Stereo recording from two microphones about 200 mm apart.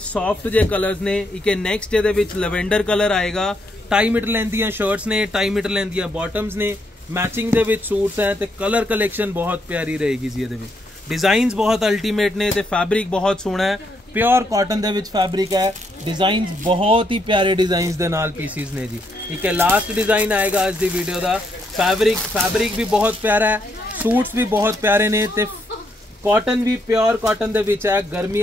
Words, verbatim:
Soft जे colours ने। एक next ये लवेंडर कलर आएगा। टाई मीटर लेंथ दी शर्ट्स ने, टाई मीटर लेंथ दी बॉटम्स ने, मैचिंग दे विच सूट्स हैं ते कलर कलैक्शन बहुत प्यारी रहेगी जी। ये डिजाइन्स बहुत अल्टीमेट ने ते फैब्रिक बहुत सोहना है। प्योर कॉटन दे विच फैब्रिक है। डिजाइन्स बहुत ही प्यारे डिजाइन्स दे नाल पीसीज ने जी। ठीक है, लास्ट डिजाइन आएगा आज दी वीडियो दा। फैब्रिक फैब्रिक भी बहुत प्यारा है, सूट्स भी बहुत प्यारे ने ते कॉटन भी प्योर कॉटन दे विच है। गर्मी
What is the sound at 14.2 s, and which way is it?
Speech, 15° right (ahead or behind).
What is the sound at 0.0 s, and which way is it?
A man's voice, 5° left (ahead or behind).